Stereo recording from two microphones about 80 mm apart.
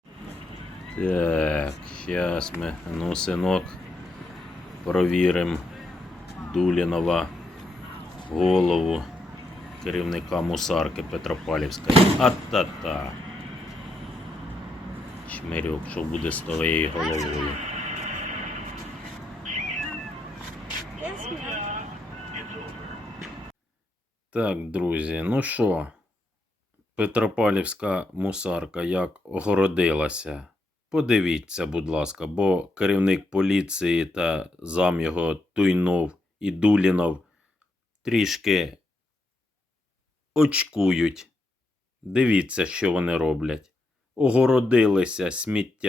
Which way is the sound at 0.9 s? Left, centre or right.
Centre.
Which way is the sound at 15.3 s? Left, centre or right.
Centre.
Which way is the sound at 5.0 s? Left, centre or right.
Centre.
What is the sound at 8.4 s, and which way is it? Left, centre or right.
Speech, centre.